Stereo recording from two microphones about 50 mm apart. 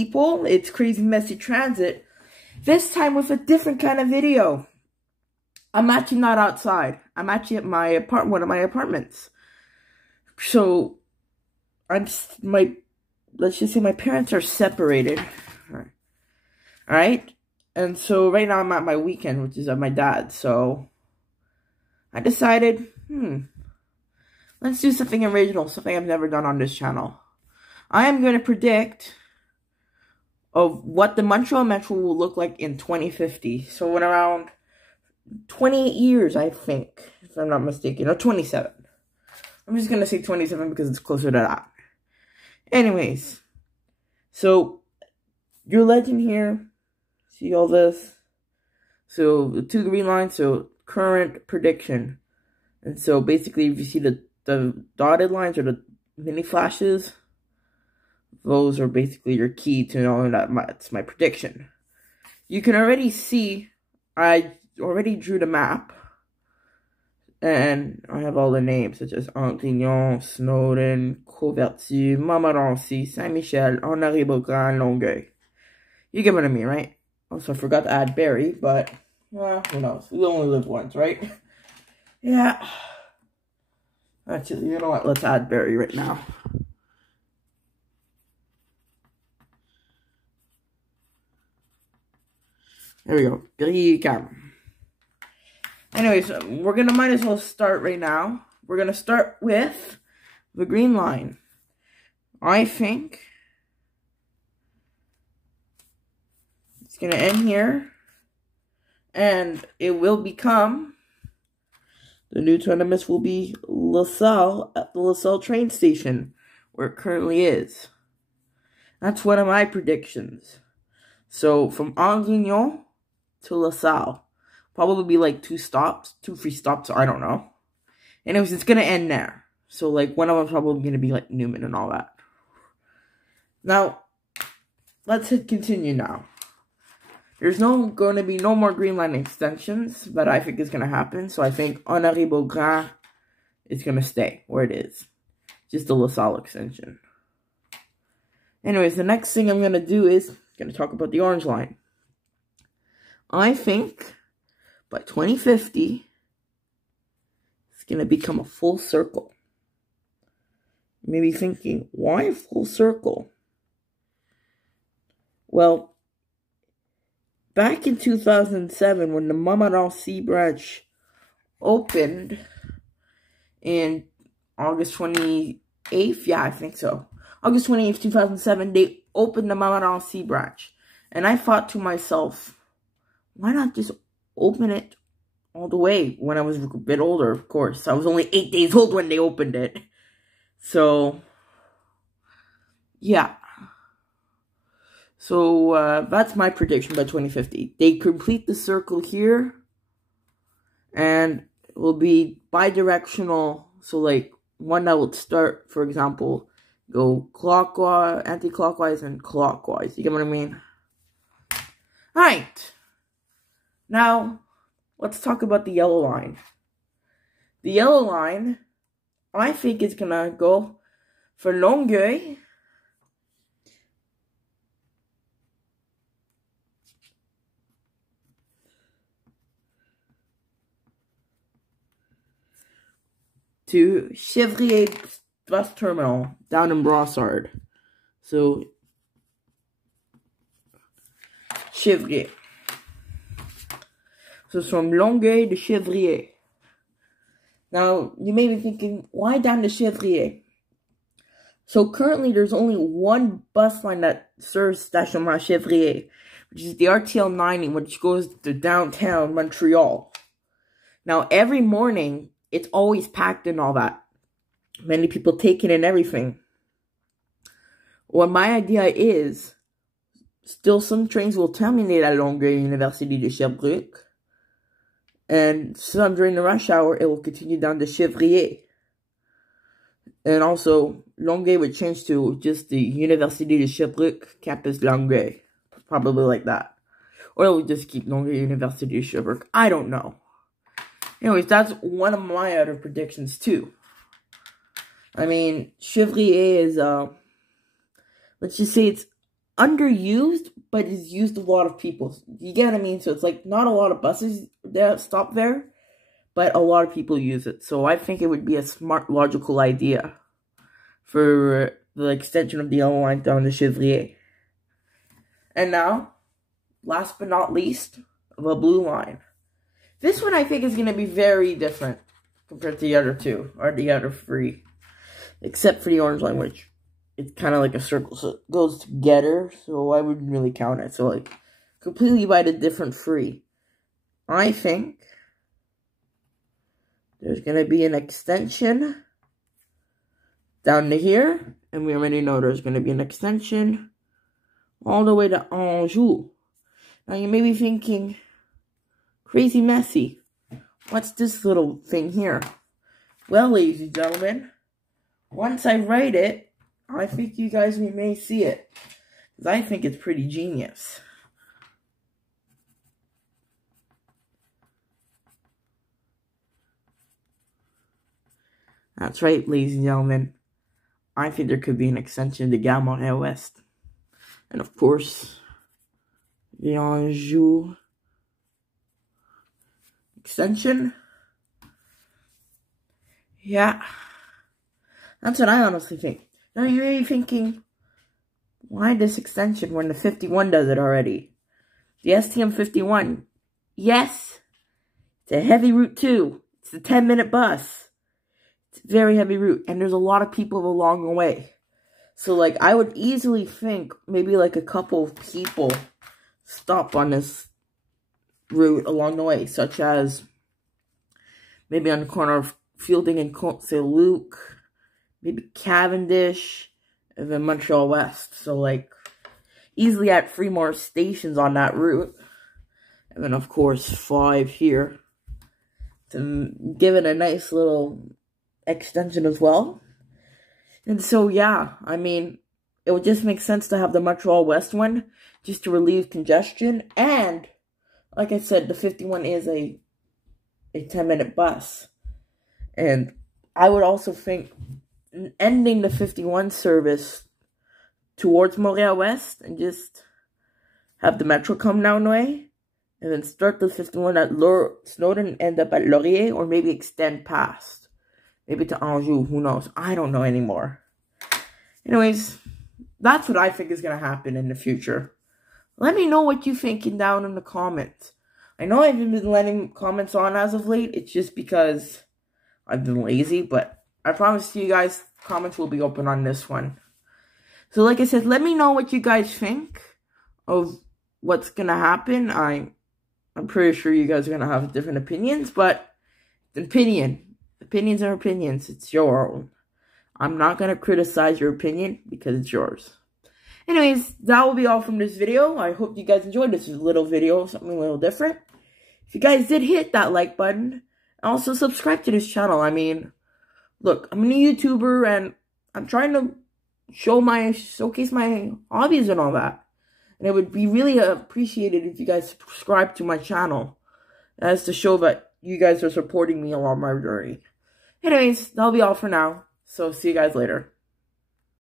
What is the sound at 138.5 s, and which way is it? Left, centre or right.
Speech, right.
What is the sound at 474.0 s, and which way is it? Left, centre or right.
Speech, left.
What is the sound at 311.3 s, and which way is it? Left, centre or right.
Speech, centre.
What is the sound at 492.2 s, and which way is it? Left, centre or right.
Speech, right.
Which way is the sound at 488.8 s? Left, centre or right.
Centre.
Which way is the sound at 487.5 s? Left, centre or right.
Centre.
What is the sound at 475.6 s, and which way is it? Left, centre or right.
Speech, right.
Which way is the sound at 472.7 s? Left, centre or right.
Left.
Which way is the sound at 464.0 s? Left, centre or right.
Right.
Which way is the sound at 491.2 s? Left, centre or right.
Right.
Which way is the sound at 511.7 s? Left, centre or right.
Right.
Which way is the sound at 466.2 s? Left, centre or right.
Right.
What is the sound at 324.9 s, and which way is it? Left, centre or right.
Speech, right.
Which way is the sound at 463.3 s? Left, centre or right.
Right.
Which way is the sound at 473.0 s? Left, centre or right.
Centre.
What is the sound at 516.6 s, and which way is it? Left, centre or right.
Speech, right.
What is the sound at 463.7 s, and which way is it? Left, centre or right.
Speech, right.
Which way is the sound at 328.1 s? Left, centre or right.
Centre.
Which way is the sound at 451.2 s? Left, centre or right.
Right.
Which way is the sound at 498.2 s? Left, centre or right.
Right.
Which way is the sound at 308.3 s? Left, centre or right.
Right.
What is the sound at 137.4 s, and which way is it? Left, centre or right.
Speech, right.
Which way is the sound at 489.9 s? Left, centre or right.
Centre.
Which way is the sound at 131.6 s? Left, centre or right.
Right.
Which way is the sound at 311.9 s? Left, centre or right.
Right.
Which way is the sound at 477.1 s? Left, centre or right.
Centre.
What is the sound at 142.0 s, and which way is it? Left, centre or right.
Speech, right.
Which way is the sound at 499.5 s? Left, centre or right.
Right.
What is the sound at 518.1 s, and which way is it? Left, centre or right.
A woman's voice, right.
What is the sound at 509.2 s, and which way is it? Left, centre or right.
Speech, right.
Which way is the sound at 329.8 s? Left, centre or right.
Right.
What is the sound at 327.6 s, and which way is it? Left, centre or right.
Speech, right.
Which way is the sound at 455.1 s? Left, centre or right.
Right.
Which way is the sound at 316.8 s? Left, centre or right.
Right.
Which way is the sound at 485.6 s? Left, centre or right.
Left.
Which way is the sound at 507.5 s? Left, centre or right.
Right.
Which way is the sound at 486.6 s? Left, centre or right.
Right.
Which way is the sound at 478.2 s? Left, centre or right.
Centre.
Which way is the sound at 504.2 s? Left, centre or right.
Left.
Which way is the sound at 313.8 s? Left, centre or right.
Right.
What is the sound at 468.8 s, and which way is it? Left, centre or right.
Speech, right.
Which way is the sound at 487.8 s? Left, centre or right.
Right.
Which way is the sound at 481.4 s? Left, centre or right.
Centre.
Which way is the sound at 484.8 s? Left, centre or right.
Left.